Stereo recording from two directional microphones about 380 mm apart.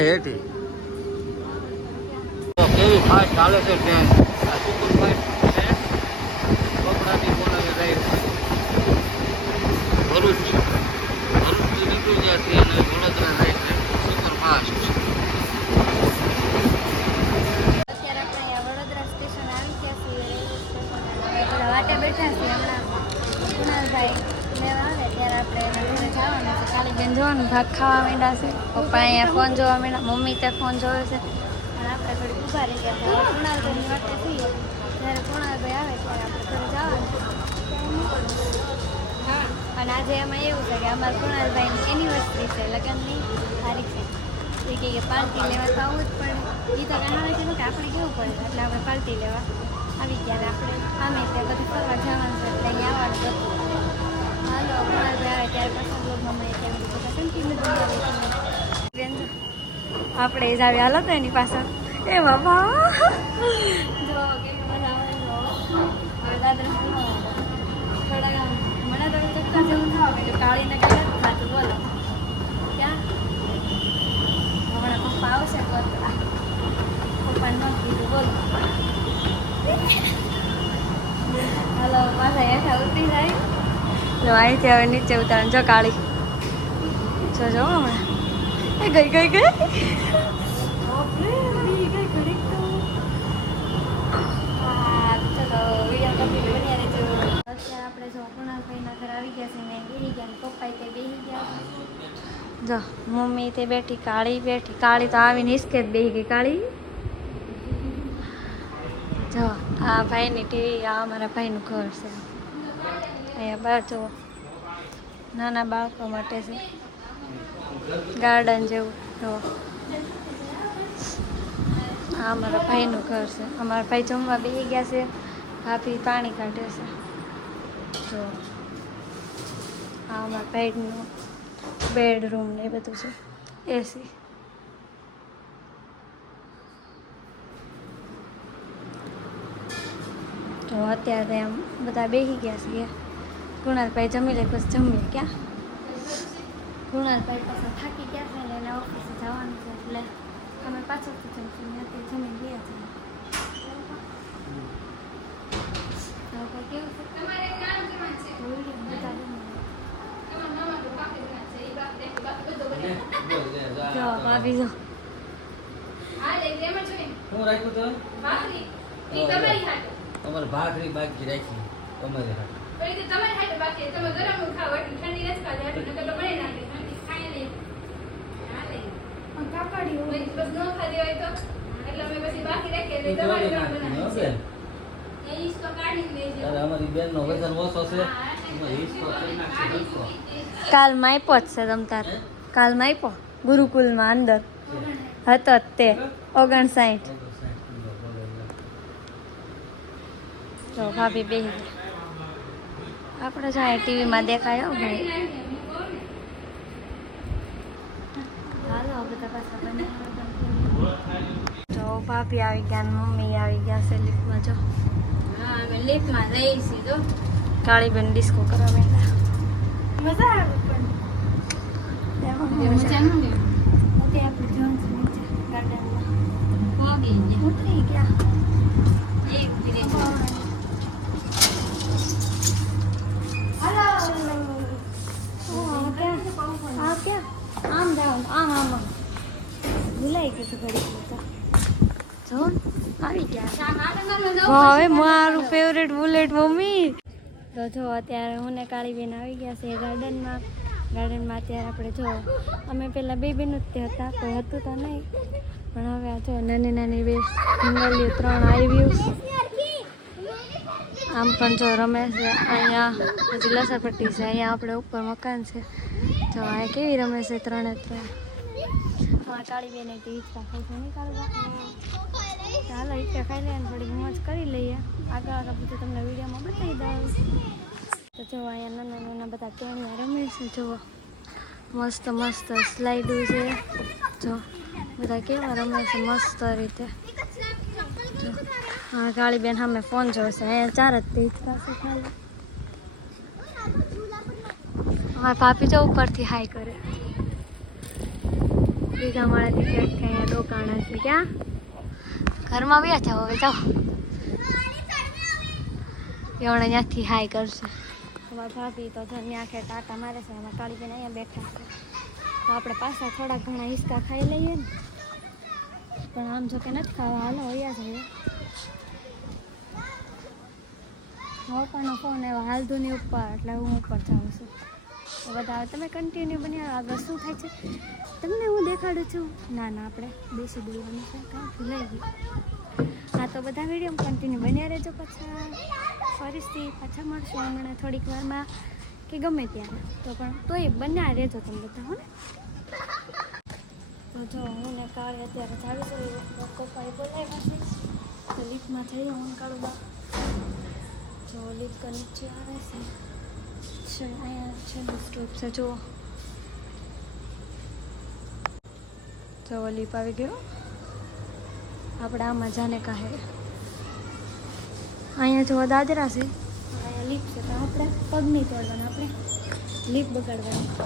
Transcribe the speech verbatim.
હેઠી તો કેવી ફાસ્ટ ચાલે છે ટ્રેન. આ સુપરફાસ્ટ ટ્રેન કપડાથી બોલાવી રહી ભરૂચ ભરૂચથી નીકળી ગયા છે અને વડોદરા જાય છે સુપરફાસ્ટ. અત્યારે આપણે અહીંયા વડોદરા સ્ટેશન આવી ગયા છીએ. વાટે બેઠા છીએ. હમણાં કુણાલભાઈ લેવા આવે ત્યારે આપણે ઘરે જવાનું છે. ખાલી બેન જોવાનું ભાગ ખાવા માંડ્યા છે. પપ્પા અહીંયા ફોન જોવા માંડ્યા, મમ્મી ત્યાં ફોન જોવે છે અને આપણે થોડી ઉભા રહી ગયા છે. કુણાલભાઈની વાટે છીએ જ્યારે કુણાલભાઈ આવે ત્યારે આપણે ઘરે જવાનું. હા, અને આજે એમાં એવું છે કે અમારા કુણાલભાઈની એનિવર્સરી છે, લગ્નની તારીખ છે. એ કહે કે પાર્ટી લેવા તો આવવું જ પડે. એ તો કહેવાય છે કે આપણે કેવું પડે એટલે આપણે પાર્ટી લેવા આવી ગયા. આપણે અમે ત્યાં બધું ફરવા જવાનું છે એટલે અહીંયા આવવાનું હતું. હાલો કુણાલભાઈ આવે ત્યારે પસંદ બ્લોગમાં મળે ત્યાં બધા કન્ટિન્યુ બેન આપણે જ આવી. હાલો તો એની પાછળ એ બાબા જો કેવી મજા આવે. હવે દાદા થોડા મને તો ચક્કર જેવું થવા કે કાળીને કંઈ નથી થતું. બોલો ક્યાં હમણાં પપ્પા આવશે પપ્પા પપ્પાને ન કીધું. બોલો હાલો પાછા હેઠા ઉતરી જાય. જો અહીંથી હવે નીચે ઉતારે. જો કાળી જો જો હમણાં એ ગઈ ગઈ ગઈ આપણે જો કુણાલભાઈના ઘર આવી ગયા છે. મેં બેસી ગયા, પપ્પા તે બેસી ગયા. જો મમ્મી તે બેઠી, કાળી બેઠી. કાળી તો આવીને હિસકે જ બેસી ગઈ. કાળી જો આ ભાઈની ટીવી, આ અમારા ભાઈનું ઘર છે. અહીંયા બહાર જો નાના બાળકો માટે છે ગાર્ડન જેવું. જો આ અમારા ભાઈનું ઘર છે. અમારા ભાઈ જમવા બેસી ગયા છે. ભાભી પાણી કાઢે છે. જો આ અમારા ભાઈનું બેડરૂમ ને એ બધું છે. એસી તો અત્યારે એમ બધા બેસી ગયા છીએ. કુણાલભાઈ જમી લે પછી જમીએ. ક્યાં કુણાલભાઈ પાછા થાકી ગયા છે ને એને ઓફિસે જવાનું છે એટલે અમે પાછળથી જમશું. અત્યારે જમી ગયા છે. કેવું જો ભાભી જો હું રાખ્યું તો અમારે ભાખરી બાકી રાખી. અમારે તમારે હાટે બાકી તમે ગરમ ખાવ એટલે ઠંડી નથી ખાતી. હાટે નકર તો બને નાખે ઠંડી ખાય નહીં. હાલે પણ કાપડી હોય બસ ન ખાધી હોય તો એટલે અમે પછી બાકી રાખીએ એટલે તમારે ગરમ બનાવી છે. એ ઈસ્કો કાઢી લેજો. અરે અમારી બેન નો વજન ઓછો છે. અમે ઈસ્કો કરી નાખી. કાલ માઈપો જ છે તમતાર. કાલ માઈપો ગુરુકુલમાં અંદર હતો તે ઓગણસાઠ. જો ભાભી બેહી આપણે જાય ટીવીમાં દેખાય ભાઈ. હાલો બધા પાછા બને તો ભાભી આવી ગયા, મમ્મી આવી ગયા છે લિફ્ટમાં. જો હા અમે લિફ્ટમાં જઈએ છીએ. જો કાળી બેન ડિસ્કો કરવા માંડ્યા. મજા આવે પણ એમાં મજા ન લે. ઓકે આપણે જોન્સ નીચે ગાર્ડનમાં પોગી ને ઉતરી ગયા. એક ધીરે હાલો ઓ ક્યાં આ ક્યાં આમ જાવ આમ આમ ભૂલાઈ ગયું ઘડી તો જો આવી ગયા. હવે મારું ફેવરેટ બુલેટ મમ્મી. તો જો અત્યારે હું ને કાળી બેન આવી ગયા છે ગાર્ડનમાં. ગાર્ડનમાં અત્યારે આપણે જો અમે પહેલાં બે બેન જ હતા, કોઈ હતું તો નહીં, પણ હવે આ જો નાની નાની બે હિંગલીઓ ત્રણ આવ્યું. આમ પણ જો રમે છે. અહીંયા હજી લસરપટ્ટી છે, અહીંયા આપણે ઉપર મકાન છે. જો આ કેવી રમે છે ત્રણે ત્રણ. હા કાળી બેને ઈચ્છા ખાઈ છે નહીં કાઢવા. ચાલો ઈચ્છા ખાઈ લઈએ અને થોડીક મોજ કરી લઈએ. આગળ આગળ બધું તમને વિડીયોમાં બતાવી દઉં. તો જો અહીંયા નાના નાના બધા ટેણિયા રમે છે. જુઓ મસ્ત મસ્ત સ્લાઇડું છે. જો બધા કેવા રમે છે મસ્ત રીતે. જો હા કાળી બેન સામે ફોન જોશે. અહીંયા ચાર જ તે પાસે ખાલી અમારા ભાભી જો ઉપરથી હાઈ કરે. બીજા માળેથી ક્યાંક અહીંયા રોકાણા છે. ક્યાં ઘરમાં વ્યા જાઓ હવે. જાઓ એવણે ત્યાંથી હાઈ કરશે. અમારા ભાભી તો જો ત્યાં કે ટાટા મારે છે. અમારા કાળી બેન અહીંયા બેઠા છે. તો આપણે પાછા થોડા ઘણા હિસ્સા ખાઈ લઈએ ને. પણ આમ જો કે નથી ખાવા. હાલો અહીંયા જઈએ. પપ્પાનો ફોન એવા હાલધુની ઉપર એટલે હું ઉપર જાઉં છું. તો બધા તમે કન્ટિન્યુ બની આગળ શું થાય છે તમને હું દેખાડું છું. ના ના આપણે બેસી બોલવાનું છે. કાં ભૂલાઈ ગયું. હા તો બધા વિડીયો કન્ટિન્યુ બન્યા રહેજો. પાછા ફરીથી પાછા મળશું હમણાં થોડીક વારમાં કે ગમે ત્યારે. તો પણ તોય બન્યા રહેજો તમે બધા. હો ને તો જો હું ને કાળી અત્યારે જાવી છું. પપ્પાએ બોલાવ્યા છે તો લિફ્ટમાં જઈએ. હું કાળું બા જો લિફ્ટ નીચે આવે છે. અહીંયા છે સ્ટોપ છે. જુઓ જો લીપ આવી ગયો. આપણે આમાં જાને કહે અહીંયા જો દાદરા છે. અહીંયા લીપ છે તો આપણે પગ નહીં તોડવાના, આપણે લીપ બગાડવાની.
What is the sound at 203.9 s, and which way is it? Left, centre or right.
A woman's voice, centre.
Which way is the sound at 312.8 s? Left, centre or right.
Centre.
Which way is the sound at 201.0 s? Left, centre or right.
Centre.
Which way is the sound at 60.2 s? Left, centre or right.
Centre.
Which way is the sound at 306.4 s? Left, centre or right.
Centre.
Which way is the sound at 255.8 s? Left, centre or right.
Centre.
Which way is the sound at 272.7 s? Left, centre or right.
Centre.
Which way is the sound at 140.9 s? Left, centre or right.
Centre.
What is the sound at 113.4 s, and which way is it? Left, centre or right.
A woman's voice, centre.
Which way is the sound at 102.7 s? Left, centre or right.
Centre.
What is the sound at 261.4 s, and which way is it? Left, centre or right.
Fowl, centre.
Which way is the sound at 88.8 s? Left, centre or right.
Centre.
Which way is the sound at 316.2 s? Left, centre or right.
Centre.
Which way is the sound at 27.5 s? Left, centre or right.
Centre.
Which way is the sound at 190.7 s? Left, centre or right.
Centre.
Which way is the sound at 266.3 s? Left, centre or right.
Centre.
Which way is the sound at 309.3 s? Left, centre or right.
Centre.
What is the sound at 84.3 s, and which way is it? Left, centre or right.
A woman's voice, centre.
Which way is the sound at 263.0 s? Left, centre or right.
Right.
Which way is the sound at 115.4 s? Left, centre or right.
Centre.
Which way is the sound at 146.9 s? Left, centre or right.
Centre.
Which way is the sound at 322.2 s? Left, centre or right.
Centre.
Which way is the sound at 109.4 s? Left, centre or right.
Centre.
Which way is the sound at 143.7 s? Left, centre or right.
Centre.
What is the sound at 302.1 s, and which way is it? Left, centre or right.
Speech, centre.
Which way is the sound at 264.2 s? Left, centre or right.
Centre.